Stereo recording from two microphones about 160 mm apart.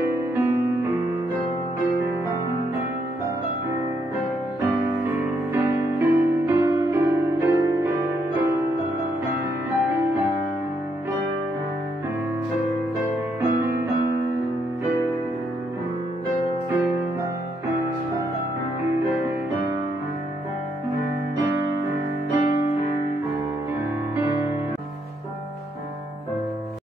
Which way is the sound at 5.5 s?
15° right (ahead or behind).